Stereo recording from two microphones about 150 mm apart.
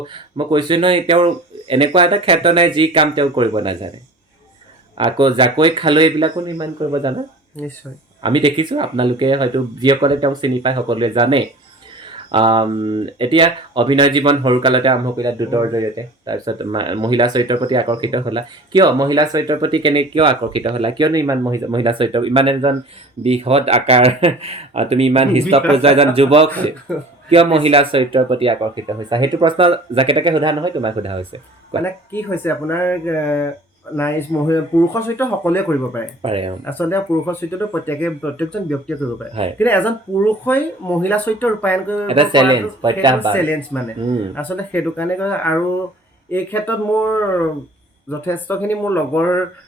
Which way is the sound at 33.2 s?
15° left (ahead or behind).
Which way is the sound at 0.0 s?
30° right (ahead or behind).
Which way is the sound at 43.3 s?
10° left (ahead or behind).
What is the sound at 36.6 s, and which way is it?
Speech, 15° left (ahead or behind).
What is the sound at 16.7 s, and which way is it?
Speech, 30° right (ahead or behind).